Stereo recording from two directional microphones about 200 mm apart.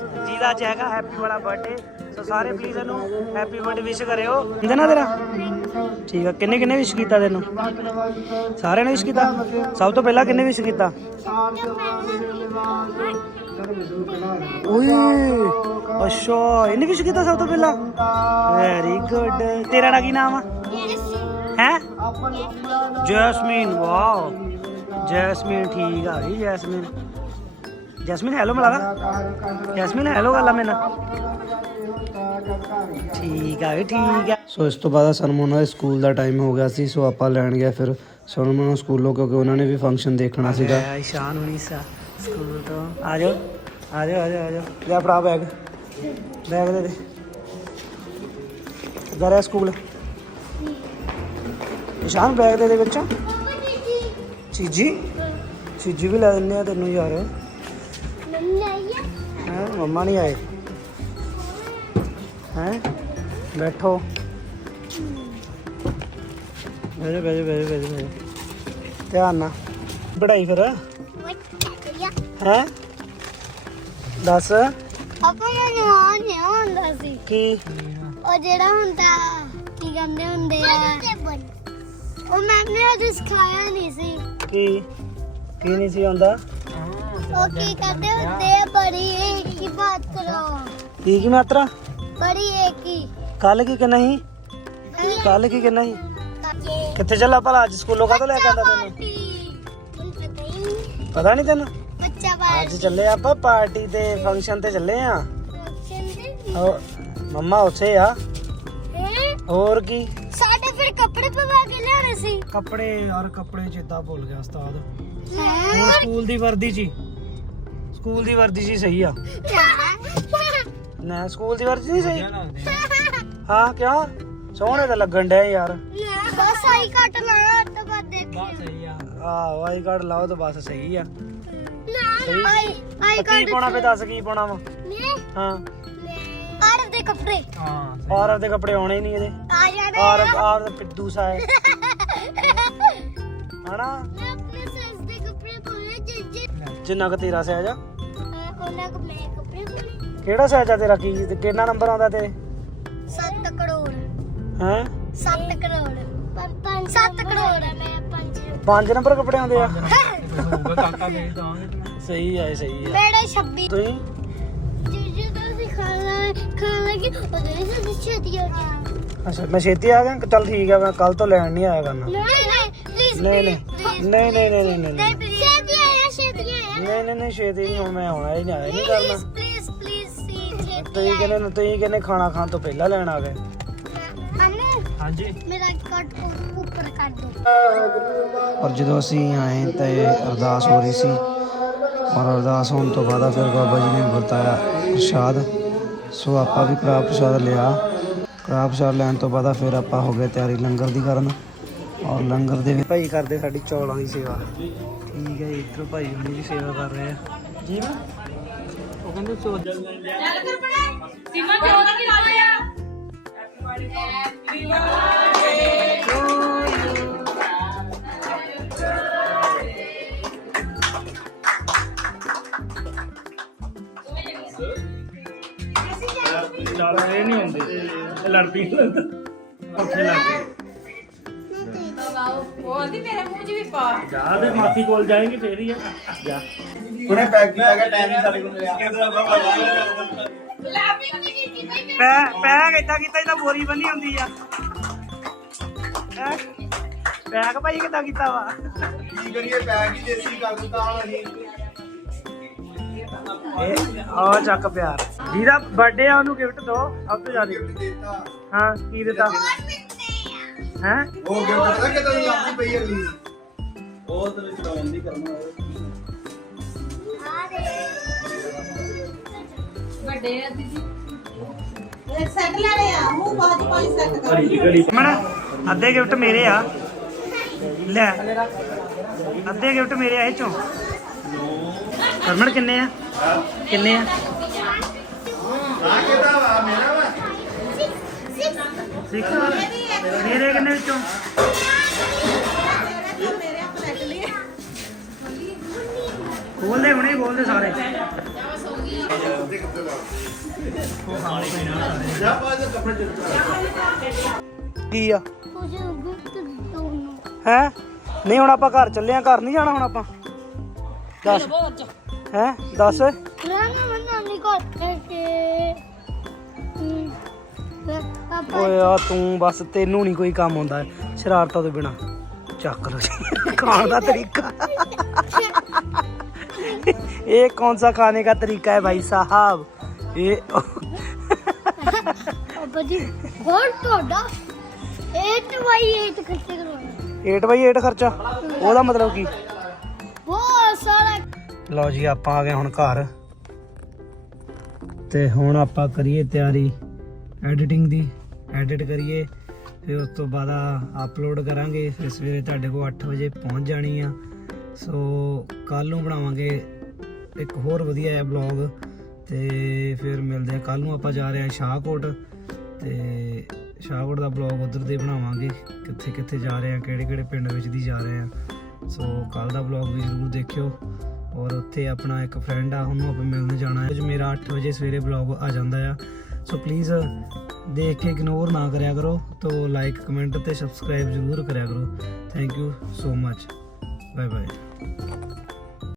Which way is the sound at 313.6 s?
35° right (ahead or behind).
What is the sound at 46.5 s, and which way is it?
Speech, 10° right (ahead or behind).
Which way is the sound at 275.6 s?
5° right (ahead or behind).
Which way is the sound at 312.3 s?
10° right (ahead or behind).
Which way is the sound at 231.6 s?
Centre (ahead or behind).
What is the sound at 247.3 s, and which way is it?
Speech, centre (ahead or behind).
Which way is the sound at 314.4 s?
35° right (ahead or behind).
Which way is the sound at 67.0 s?
10° right (ahead or behind).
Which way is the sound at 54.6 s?
15° right (ahead or behind).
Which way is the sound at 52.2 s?
15° right (ahead or behind).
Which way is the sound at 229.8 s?
Centre (ahead or behind).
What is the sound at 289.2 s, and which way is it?
Speech, centre (ahead or behind).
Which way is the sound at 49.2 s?
15° right (ahead or behind).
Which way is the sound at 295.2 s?
Centre (ahead or behind).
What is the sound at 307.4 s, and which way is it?
Speech, 10° right (ahead or behind).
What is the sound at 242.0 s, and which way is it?
Speech, 15° right (ahead or behind).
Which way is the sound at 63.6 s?
10° right (ahead or behind).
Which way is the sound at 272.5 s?
Centre (ahead or behind).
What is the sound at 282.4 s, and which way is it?
A man's voice, 5° right (ahead or behind).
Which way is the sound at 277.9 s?
10° right (ahead or behind).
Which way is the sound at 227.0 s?
60° right (ahead or behind).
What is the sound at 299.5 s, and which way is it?
Speech, centre (ahead or behind).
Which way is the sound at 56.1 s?
10° right (ahead or behind).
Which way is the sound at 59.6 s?
10° right (ahead or behind).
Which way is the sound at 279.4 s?
10° right (ahead or behind).